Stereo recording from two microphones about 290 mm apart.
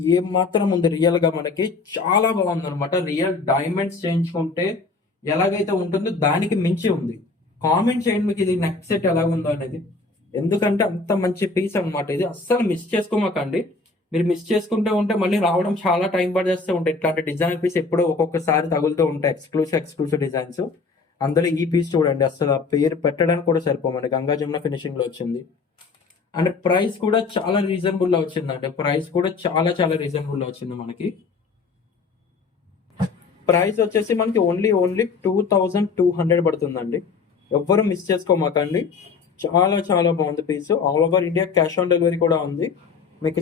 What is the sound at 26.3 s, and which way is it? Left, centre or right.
Speech, centre.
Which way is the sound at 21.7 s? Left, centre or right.
Centre.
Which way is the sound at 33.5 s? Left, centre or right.
Centre.